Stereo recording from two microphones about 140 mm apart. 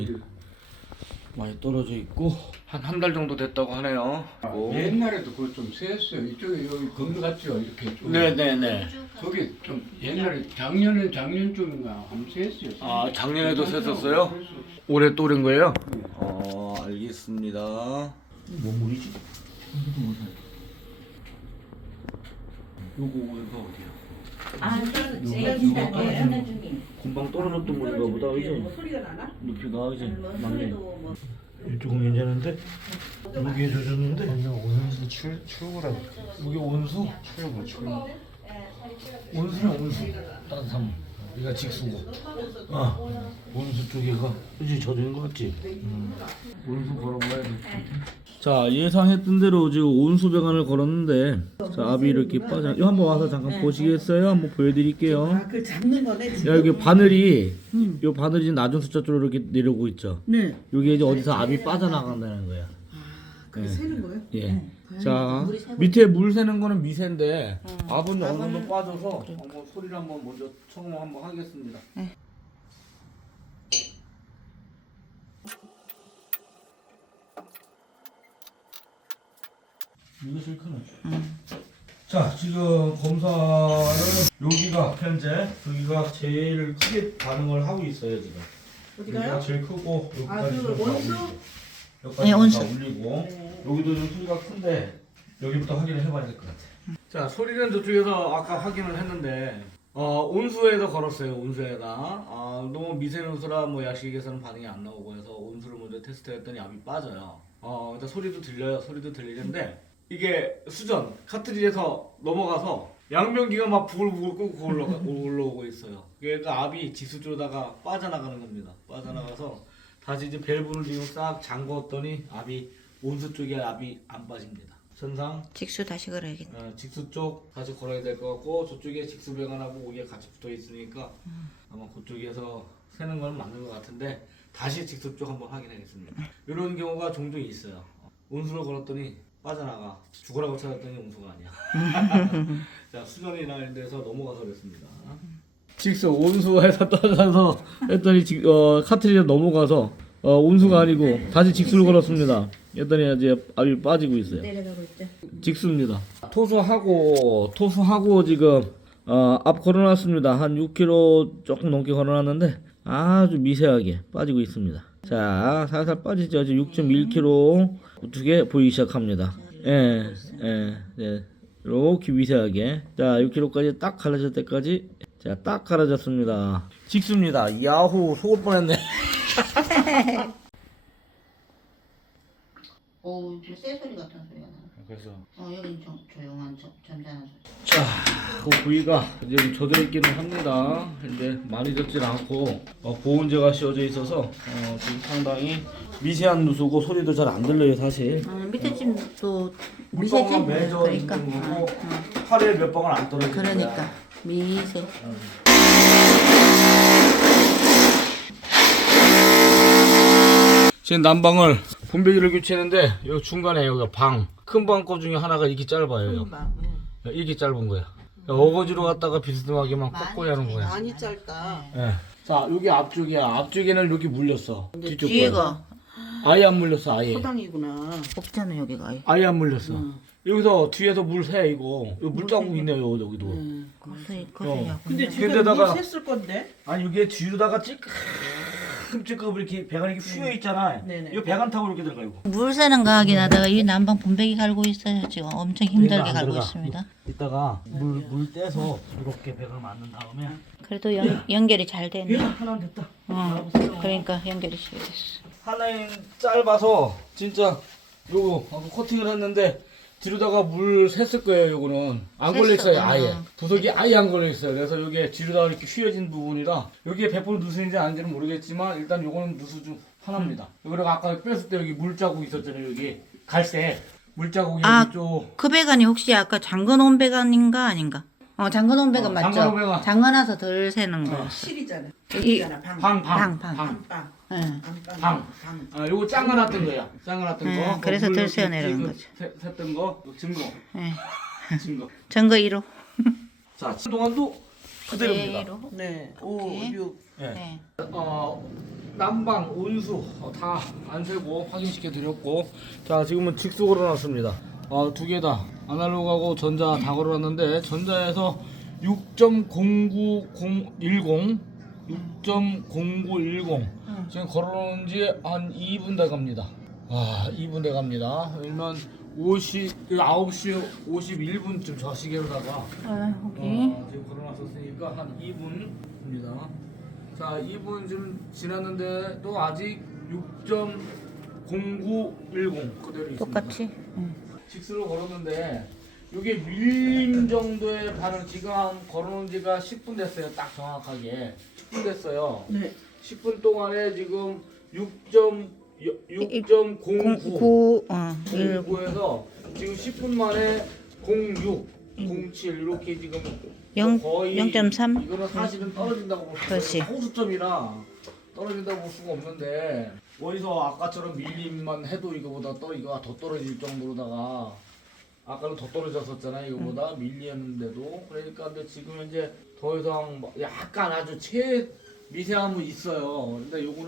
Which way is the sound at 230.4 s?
25° right (ahead or behind).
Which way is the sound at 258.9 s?
25° right (ahead or behind).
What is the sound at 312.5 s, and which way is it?
Speech, 40° right (ahead or behind).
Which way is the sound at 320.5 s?
75° left (ahead or behind).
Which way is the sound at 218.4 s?
5° right (ahead or behind).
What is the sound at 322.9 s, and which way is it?
A man's voice, 25° right (ahead or behind).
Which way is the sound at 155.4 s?
Centre (ahead or behind).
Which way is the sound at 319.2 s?
10° left (ahead or behind).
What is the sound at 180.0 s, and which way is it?
Speech, centre (ahead or behind).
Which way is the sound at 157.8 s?
5° right (ahead or behind).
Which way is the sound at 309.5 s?
5° left (ahead or behind).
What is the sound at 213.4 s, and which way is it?
Speech, 5° right (ahead or behind).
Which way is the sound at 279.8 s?
30° left (ahead or behind).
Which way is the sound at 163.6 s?
5° right (ahead or behind).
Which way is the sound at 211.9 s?
25° right (ahead or behind).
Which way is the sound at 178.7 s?
40° right (ahead or behind).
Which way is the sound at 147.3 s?
20° right (ahead or behind).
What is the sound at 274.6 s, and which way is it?
Speech, centre (ahead or behind).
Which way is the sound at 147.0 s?
40° right (ahead or behind).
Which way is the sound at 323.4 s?
5° right (ahead or behind).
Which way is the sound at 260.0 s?
45° right (ahead or behind).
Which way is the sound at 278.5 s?
20° left (ahead or behind).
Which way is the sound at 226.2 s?
40° right (ahead or behind).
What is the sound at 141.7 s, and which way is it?
Speech, 5° left (ahead or behind).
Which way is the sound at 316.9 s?
35° right (ahead or behind).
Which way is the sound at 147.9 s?
5° right (ahead or behind).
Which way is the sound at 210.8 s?
50° right (ahead or behind).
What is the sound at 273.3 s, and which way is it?
A man's voice, 20° right (ahead or behind).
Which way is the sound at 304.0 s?
25° right (ahead or behind).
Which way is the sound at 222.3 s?
55° right (ahead or behind).